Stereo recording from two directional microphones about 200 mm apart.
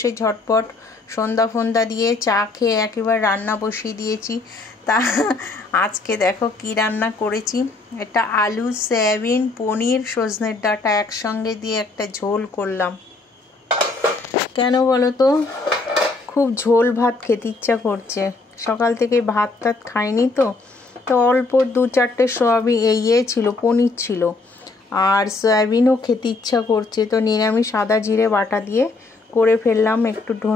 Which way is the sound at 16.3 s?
15° left (ahead or behind).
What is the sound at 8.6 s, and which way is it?
Speech, 5° right (ahead or behind).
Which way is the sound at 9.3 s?
10° left (ahead or behind).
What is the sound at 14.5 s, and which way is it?
Speech, 20° left (ahead or behind).